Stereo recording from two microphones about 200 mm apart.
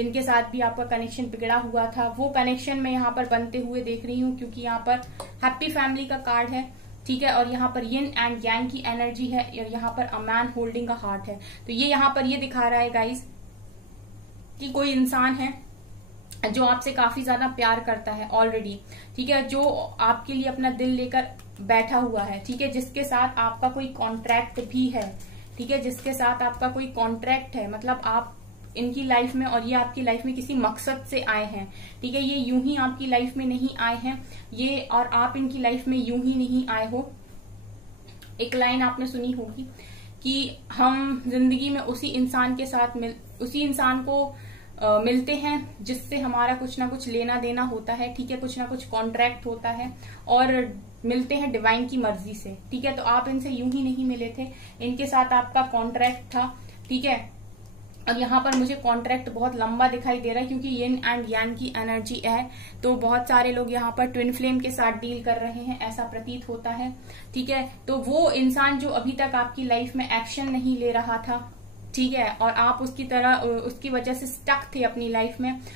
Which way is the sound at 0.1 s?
55° right (ahead or behind).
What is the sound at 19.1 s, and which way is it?
A woman's voice, 55° right (ahead or behind).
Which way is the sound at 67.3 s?
55° right (ahead or behind).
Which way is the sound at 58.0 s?
50° right (ahead or behind).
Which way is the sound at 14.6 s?
55° right (ahead or behind).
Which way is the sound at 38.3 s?
55° right (ahead or behind).